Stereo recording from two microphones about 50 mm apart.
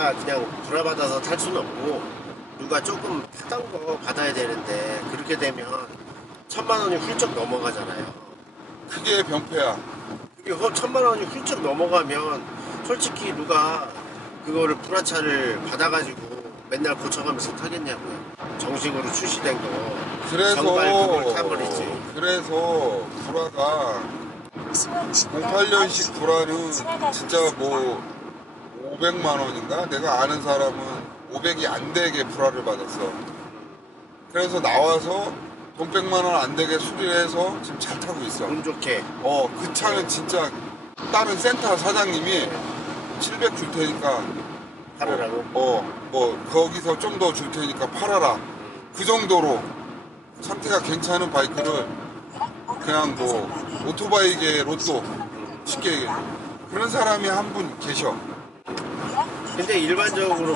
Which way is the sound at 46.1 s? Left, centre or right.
Right.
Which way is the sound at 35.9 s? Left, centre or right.
Right.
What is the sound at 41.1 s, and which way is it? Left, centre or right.
Speech, right.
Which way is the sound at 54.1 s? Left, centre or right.
Right.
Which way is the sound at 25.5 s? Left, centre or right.
Right.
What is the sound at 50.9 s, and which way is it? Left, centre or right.
Speech, right.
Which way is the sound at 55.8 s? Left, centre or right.
Right.